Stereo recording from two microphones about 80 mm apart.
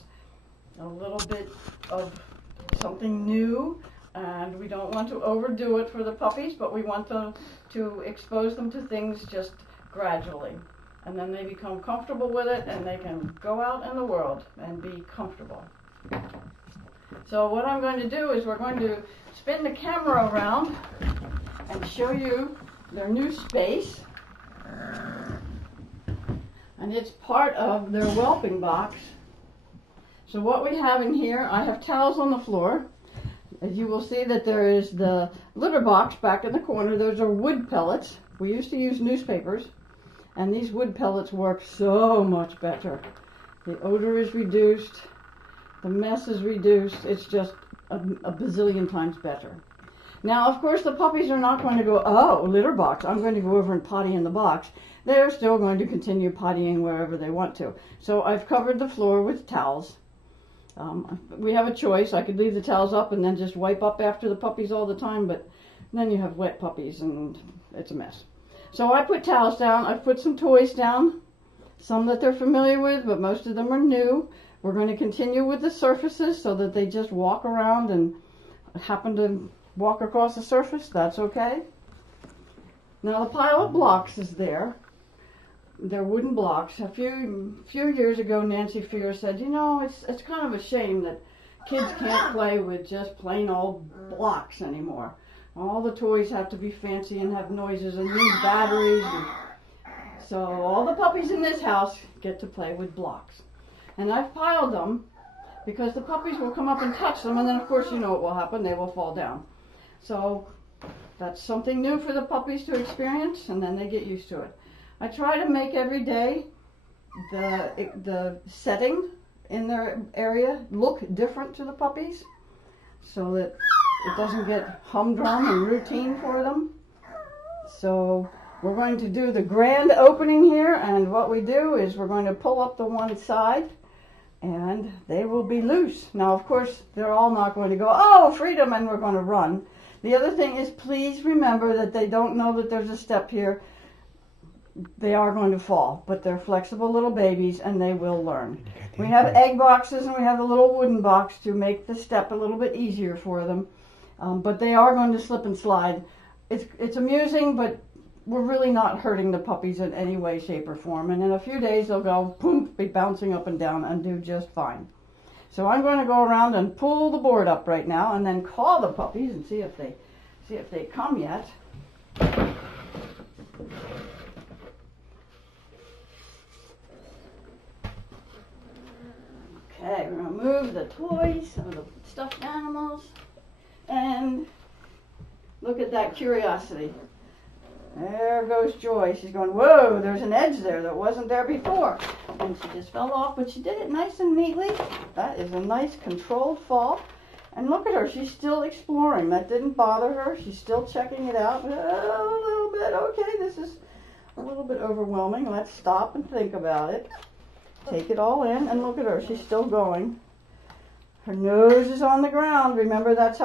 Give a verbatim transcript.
a little bit of something new, and we don't want to overdo it for the puppies, but we want them to expose them to things just gradually. And then they become comfortable with it, and they can go out in the world and be comfortable. So what I'm going to do is we're going to spin the camera around and show you their new space. And it's part of their whelping box. So what we have in here, I have towels on the floor. As you will see that there is the litter box back in the corner. Those are wood pellets. We used to use newspapers, and these wood pellets work so much better. The odor is reduced, the mess is reduced. It's just a, a bazillion times better. Now, of course, the puppies are not going to go, oh, litter box, I'm going to go over and potty in the box. They're still going to continue pottying wherever they want to. So I've covered the floor with towels. Um, we have a choice. I could leave the towels up and then just wipe up after the puppies all the time, but then you have wet puppies and it's a mess. So I put towels down. I've put some toys down, some that they're familiar with, but most of them are new. We're going to continue with the surfaces so that they just walk around and happen to walk across the surface. That's okay. Now the pile of blocks is there. They're wooden blocks. A few few years ago, Nancy Fear said, you know, it's it's kind of a shame that kids can't play with just plain old blocks anymore. All the toys have to be fancy and have noises and use batteries. And so all the puppies in this house get to play with blocks. And I've piled them because the puppies will come up and touch them, and then of course you know what will happen. They will fall down. So that's something new for the puppies to experience, and then they get used to it. I try to make every day the, the setting in their area look different to the puppies so that it doesn't get humdrum and routine for them. So we're going to do the grand opening here, and what we do is we're going to pull up the one side and they will be loose. Now, of course, they're all not going to go, oh, freedom, and we're going to run. The other thing is, please remember that they don't know that there's a step here. They are going to fall, but they're flexible little babies and they will learn. We have egg boxes and we have a little wooden box to make the step a little bit easier for them. Um, but they are going to slip and slide. It's, it's amusing, but we're really not hurting the puppies in any way, shape, or form. And in a few days they'll go, boom, be bouncing up and down and do just fine. So I'm going to go around and pull the board up right now and then call the puppies and see if they, see if they come yet. Okay, we're going to move the toys, some of the stuffed animals, and look at that curiosity. There goes Joy. She's going, whoa, there's an edge there that wasn't there before. And she just fell off, but she did it nice and neatly. That is a nice controlled fall. And look at her, she's still exploring. That didn't bother her. She's still checking it out. Oh, a little bit, okay, this is a little bit overwhelming. Let's stop and think about it. Take it all in, and look at her. She's still going. Her nose is on the ground. Remember, that's how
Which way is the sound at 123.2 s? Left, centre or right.
Left.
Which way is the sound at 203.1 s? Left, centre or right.
Right.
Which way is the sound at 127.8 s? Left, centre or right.
Left.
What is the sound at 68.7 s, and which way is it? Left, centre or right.
Speech, left.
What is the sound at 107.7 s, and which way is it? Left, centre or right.
Speech, left.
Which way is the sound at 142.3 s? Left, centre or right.
Left.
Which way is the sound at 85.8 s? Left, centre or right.
Left.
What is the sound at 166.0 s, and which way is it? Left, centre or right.
Speech, left.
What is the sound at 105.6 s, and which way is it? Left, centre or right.
Speech, left.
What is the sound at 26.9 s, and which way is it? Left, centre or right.
Speech, left.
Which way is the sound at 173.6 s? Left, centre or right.
Centre.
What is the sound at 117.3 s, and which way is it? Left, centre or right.
Speech, left.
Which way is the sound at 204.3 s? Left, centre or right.
Right.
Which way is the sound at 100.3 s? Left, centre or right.
Left.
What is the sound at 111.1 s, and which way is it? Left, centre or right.
Speech, left.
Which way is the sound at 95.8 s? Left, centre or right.
Left.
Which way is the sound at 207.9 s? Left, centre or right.
Centre.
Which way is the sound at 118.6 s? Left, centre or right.
Left.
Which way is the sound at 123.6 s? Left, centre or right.
Left.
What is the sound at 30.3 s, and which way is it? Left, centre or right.
A woman's voice, left.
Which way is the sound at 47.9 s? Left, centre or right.
Left.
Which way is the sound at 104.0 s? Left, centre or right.
Left.